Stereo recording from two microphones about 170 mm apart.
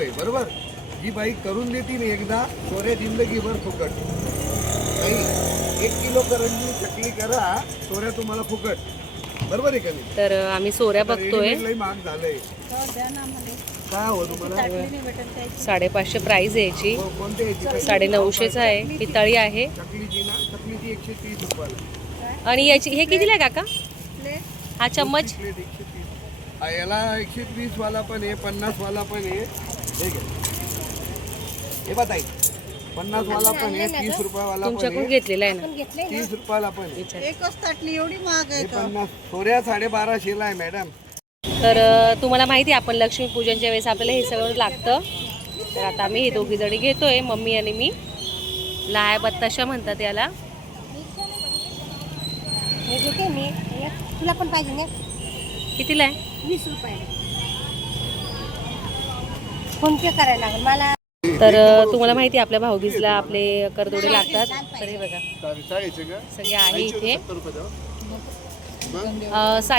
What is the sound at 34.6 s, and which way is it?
Speech, 5° left (ahead or behind).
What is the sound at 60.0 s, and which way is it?
Speech, 15° right (ahead or behind).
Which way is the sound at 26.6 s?
15° left (ahead or behind).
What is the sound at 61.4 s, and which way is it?
Speech, centre (ahead or behind).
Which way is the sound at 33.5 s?
55° left (ahead or behind).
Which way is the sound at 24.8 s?
Centre (ahead or behind).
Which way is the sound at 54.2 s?
20° right (ahead or behind).